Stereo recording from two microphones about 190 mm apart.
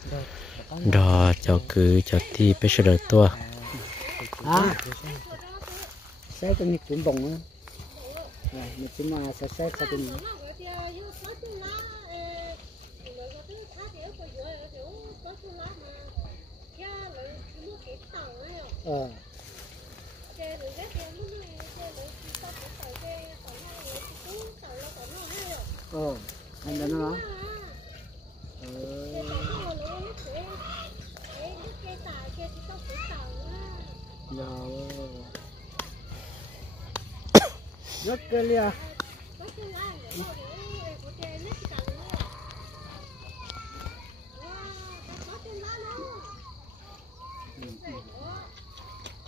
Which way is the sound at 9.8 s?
30° right (ahead or behind).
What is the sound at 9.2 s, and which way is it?
Speech, 35° left (ahead or behind).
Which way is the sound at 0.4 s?
Centre (ahead or behind).